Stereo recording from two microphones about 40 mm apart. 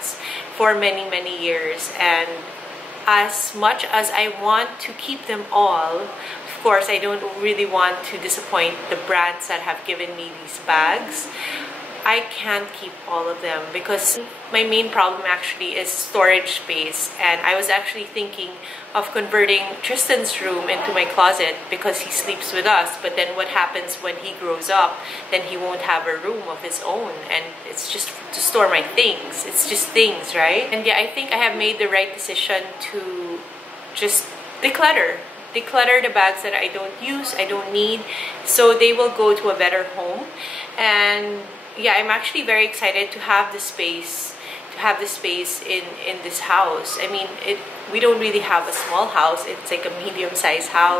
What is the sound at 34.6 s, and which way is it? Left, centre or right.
A woman's voice, centre.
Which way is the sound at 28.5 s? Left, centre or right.
Centre.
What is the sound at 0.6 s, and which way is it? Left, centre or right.
A woman's voice, centre.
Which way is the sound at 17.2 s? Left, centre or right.
Centre.